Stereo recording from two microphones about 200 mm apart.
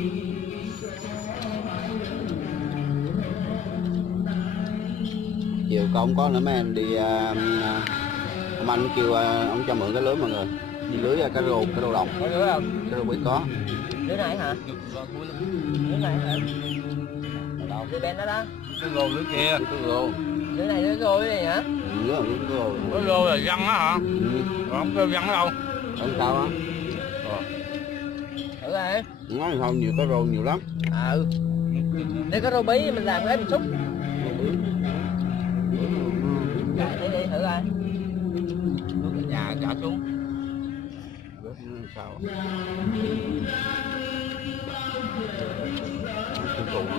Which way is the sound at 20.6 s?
20° left (ahead or behind).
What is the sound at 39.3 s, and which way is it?
A man's voice, 10° right (ahead or behind).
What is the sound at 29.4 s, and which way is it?
Speech, 25° right (ahead or behind).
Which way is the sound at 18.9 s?
5° right (ahead or behind).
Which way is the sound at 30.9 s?
20° left (ahead or behind).